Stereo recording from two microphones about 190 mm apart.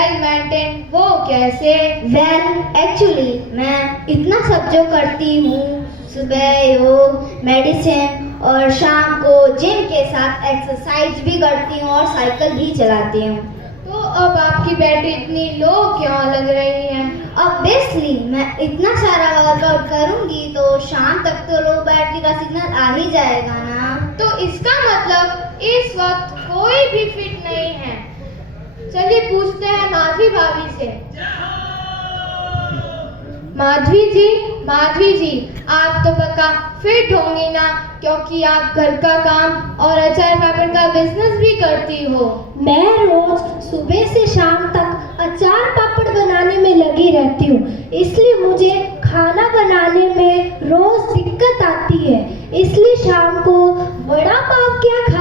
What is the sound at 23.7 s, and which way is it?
Child singing, 45° right (ahead or behind).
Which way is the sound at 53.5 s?
45° right (ahead or behind).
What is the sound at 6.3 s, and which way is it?
Child singing, 45° right (ahead or behind).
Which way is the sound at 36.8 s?
45° right (ahead or behind).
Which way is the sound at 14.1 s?
45° right (ahead or behind).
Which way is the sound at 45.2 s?
45° right (ahead or behind).